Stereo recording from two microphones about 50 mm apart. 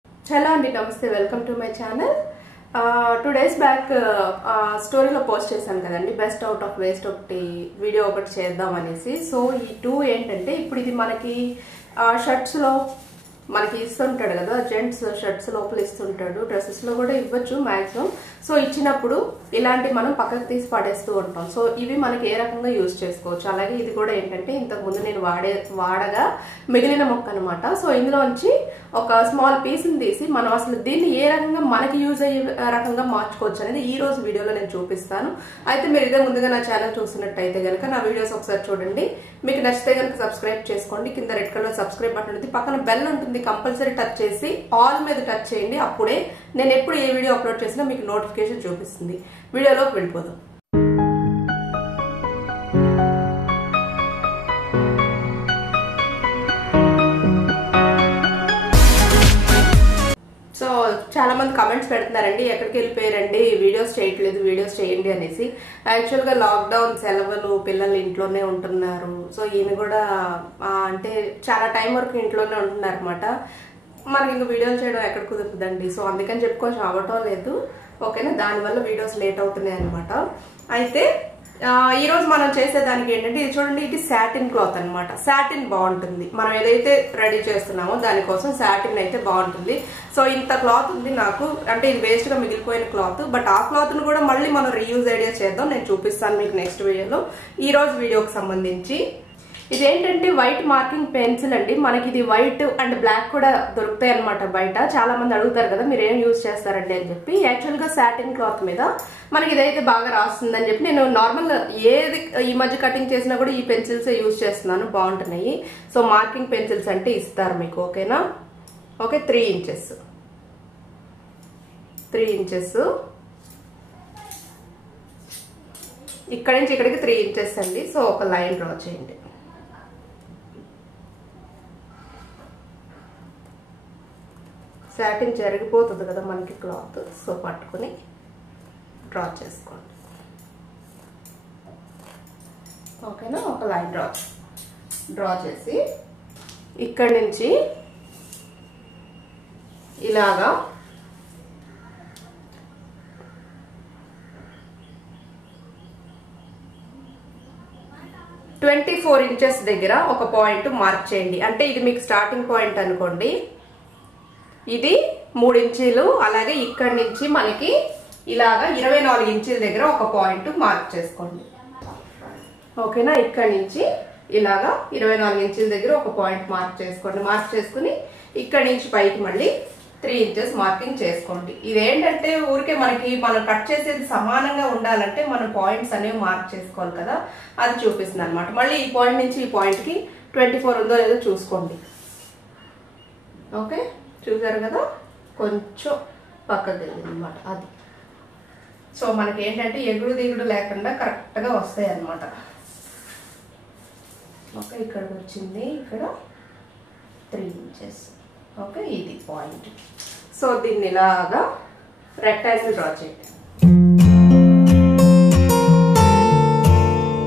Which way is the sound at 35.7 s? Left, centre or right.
Left.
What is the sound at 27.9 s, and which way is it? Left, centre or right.
A woman's voice, left.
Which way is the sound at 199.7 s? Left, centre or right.
Left.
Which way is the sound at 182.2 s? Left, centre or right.
Left.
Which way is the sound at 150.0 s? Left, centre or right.
Left.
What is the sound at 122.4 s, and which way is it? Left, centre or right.
A woman's voice, left.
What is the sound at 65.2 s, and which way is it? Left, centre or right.
A man's voice, left.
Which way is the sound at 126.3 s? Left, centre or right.
Left.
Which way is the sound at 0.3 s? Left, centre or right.
Left.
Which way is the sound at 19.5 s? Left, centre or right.
Left.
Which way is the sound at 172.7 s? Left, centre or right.
Left.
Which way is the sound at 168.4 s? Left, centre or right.
Left.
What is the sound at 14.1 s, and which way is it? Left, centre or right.
A woman's voice, left.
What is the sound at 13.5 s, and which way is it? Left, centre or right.
A woman's voice, left.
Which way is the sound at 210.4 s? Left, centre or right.
Left.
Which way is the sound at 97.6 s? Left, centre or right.
Left.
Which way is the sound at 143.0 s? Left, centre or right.
Left.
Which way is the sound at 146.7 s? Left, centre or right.
Left.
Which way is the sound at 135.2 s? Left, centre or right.
Left.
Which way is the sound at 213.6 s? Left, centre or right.
Centre.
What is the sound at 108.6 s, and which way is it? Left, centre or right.
A woman's voice, left.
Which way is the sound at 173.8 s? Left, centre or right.
Left.